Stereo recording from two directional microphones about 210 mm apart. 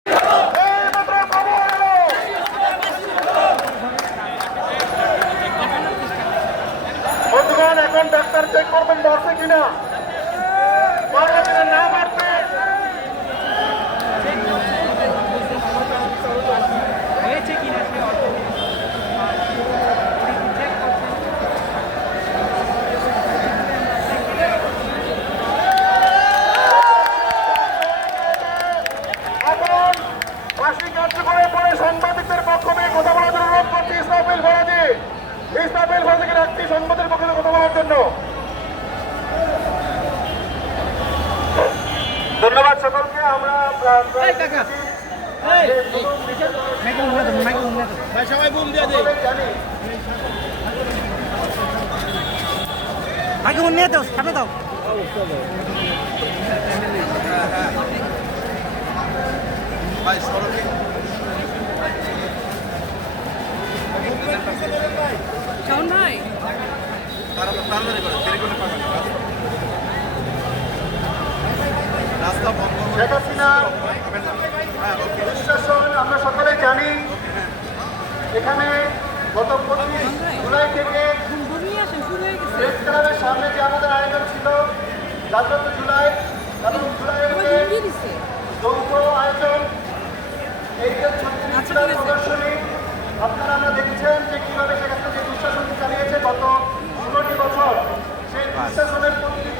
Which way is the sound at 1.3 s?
20° right (ahead or behind).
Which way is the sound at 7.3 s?
15° left (ahead or behind).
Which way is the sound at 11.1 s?
15° left (ahead or behind).